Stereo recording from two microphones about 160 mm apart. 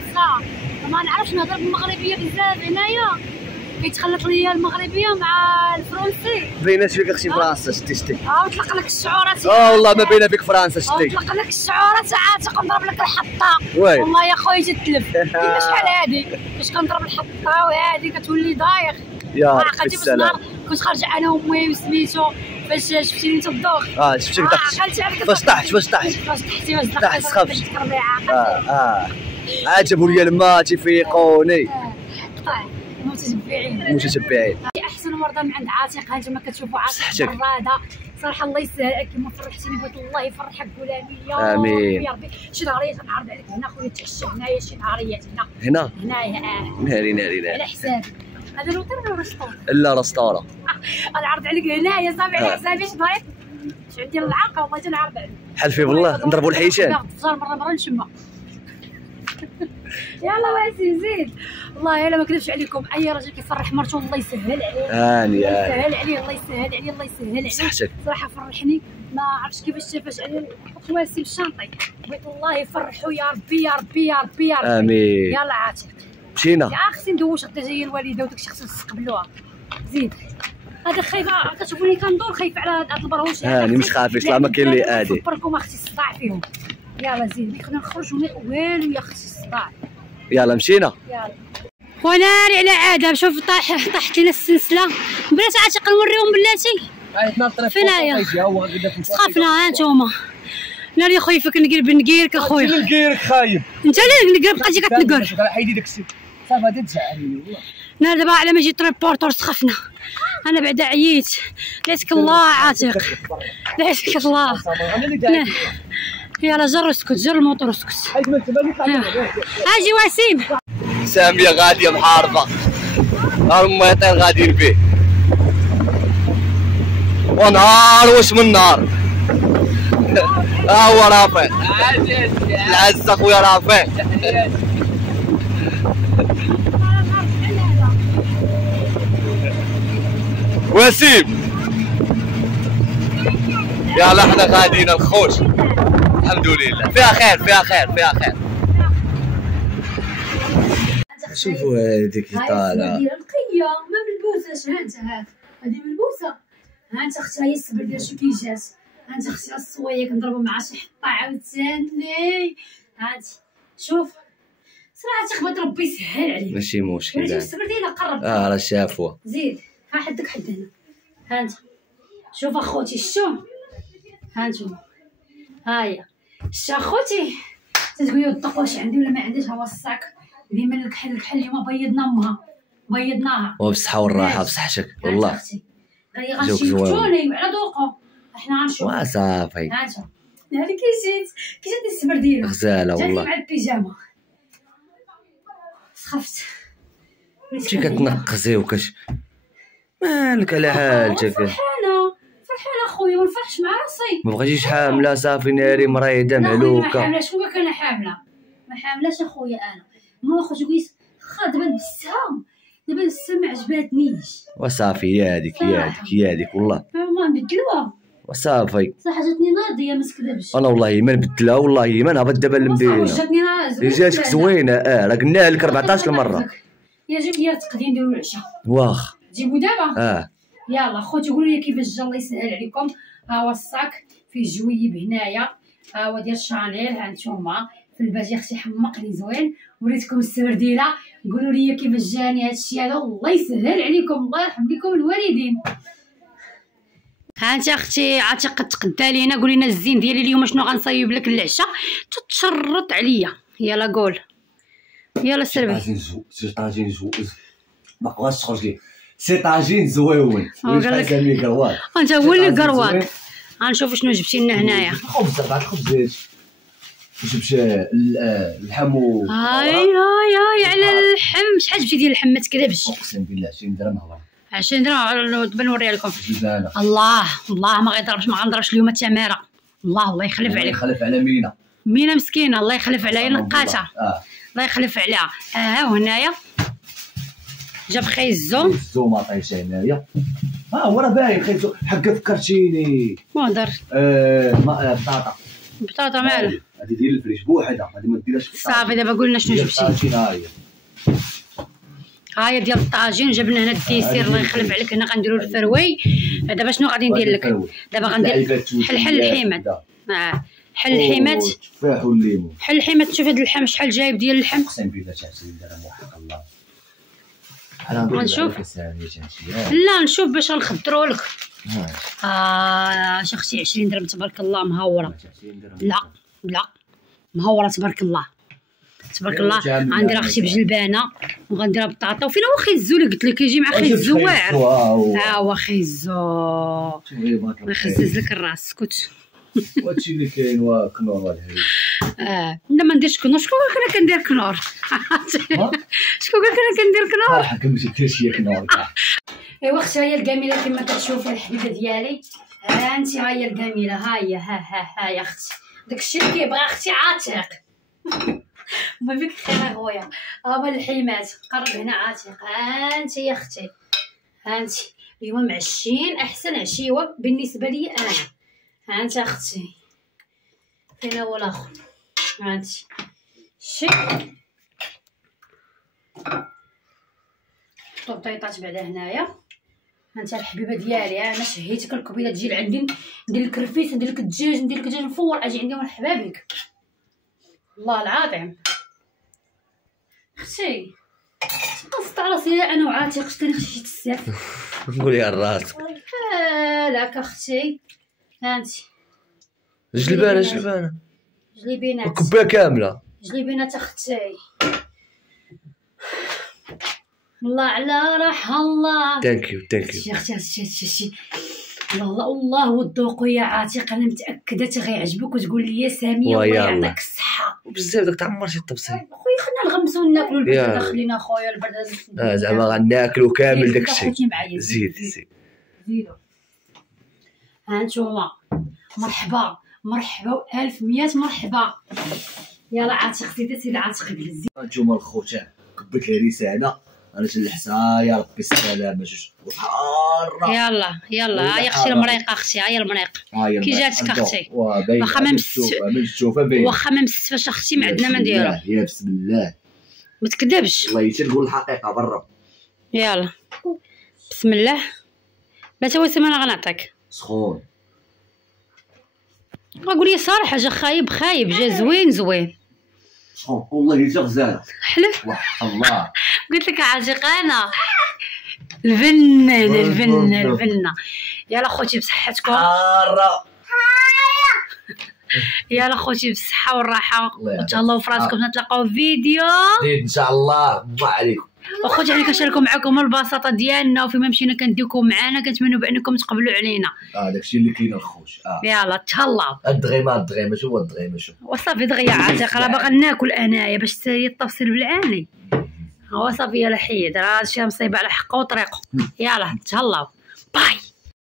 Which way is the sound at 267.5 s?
10° right (ahead or behind).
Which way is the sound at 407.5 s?
Centre (ahead or behind).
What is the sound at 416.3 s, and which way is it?
Female singing, 5° right (ahead or behind).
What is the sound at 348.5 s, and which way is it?
Speech, 5° right (ahead or behind).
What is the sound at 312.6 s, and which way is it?
Speech, 5° right (ahead or behind).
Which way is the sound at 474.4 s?
10° right (ahead or behind).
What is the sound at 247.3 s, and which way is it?
Speech, 10° right (ahead or behind).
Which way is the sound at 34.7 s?
20° right (ahead or behind).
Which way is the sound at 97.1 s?
35° right (ahead or behind).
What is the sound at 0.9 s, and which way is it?
Speech, 10° right (ahead or behind).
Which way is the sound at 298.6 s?
15° right (ahead or behind).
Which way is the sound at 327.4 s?
15° right (ahead or behind).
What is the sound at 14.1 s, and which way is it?
Speech, 10° right (ahead or behind).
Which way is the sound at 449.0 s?
20° right (ahead or behind).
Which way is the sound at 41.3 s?
5° right (ahead or behind).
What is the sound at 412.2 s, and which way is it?
Speech, 10° right (ahead or behind).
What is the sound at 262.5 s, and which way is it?
Speech, 10° right (ahead or behind).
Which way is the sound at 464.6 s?
10° right (ahead or behind).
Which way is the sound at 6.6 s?
5° left (ahead or behind).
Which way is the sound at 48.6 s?
15° right (ahead or behind).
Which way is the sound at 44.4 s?
10° right (ahead or behind).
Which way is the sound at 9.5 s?
5° left (ahead or behind).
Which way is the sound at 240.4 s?
10° right (ahead or behind).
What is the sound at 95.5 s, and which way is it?
A man's voice, centre (ahead or behind).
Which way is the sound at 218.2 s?
10° right (ahead or behind).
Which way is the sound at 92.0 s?
Centre (ahead or behind).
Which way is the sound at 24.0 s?
5° right (ahead or behind).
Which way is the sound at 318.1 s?
5° right (ahead or behind).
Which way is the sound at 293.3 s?
15° right (ahead or behind).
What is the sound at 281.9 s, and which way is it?
Speech, 10° right (ahead or behind).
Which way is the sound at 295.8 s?
20° right (ahead or behind).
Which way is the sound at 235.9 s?
10° right (ahead or behind).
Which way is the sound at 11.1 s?
10° right (ahead or behind).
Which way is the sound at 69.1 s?
25° right (ahead or behind).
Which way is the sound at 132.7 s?
5° left (ahead or behind).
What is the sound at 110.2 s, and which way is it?
A man's voice, 10° left (ahead or behind).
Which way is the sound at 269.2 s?
10° right (ahead or behind).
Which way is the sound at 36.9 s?
5° right (ahead or behind).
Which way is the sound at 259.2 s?
20° right (ahead or behind).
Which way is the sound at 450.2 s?
10° right (ahead or behind).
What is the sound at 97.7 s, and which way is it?
A man's voice, centre (ahead or behind).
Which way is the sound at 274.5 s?
10° right (ahead or behind).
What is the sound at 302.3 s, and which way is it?
Speech, 15° right (ahead or behind).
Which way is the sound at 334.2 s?
10° right (ahead or behind).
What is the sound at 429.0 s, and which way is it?
Speech, 15° left (ahead or behind).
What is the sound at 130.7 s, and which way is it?
A man's voice, 10° left (ahead or behind).